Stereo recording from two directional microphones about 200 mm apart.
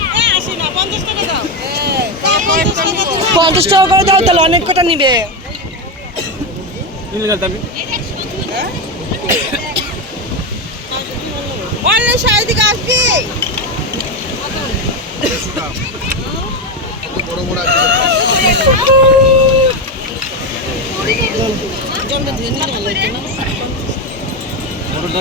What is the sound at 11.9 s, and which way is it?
Vehicle, 65° right (ahead or behind).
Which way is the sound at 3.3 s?
25° right (ahead or behind).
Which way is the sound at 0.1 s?
65° right (ahead or behind).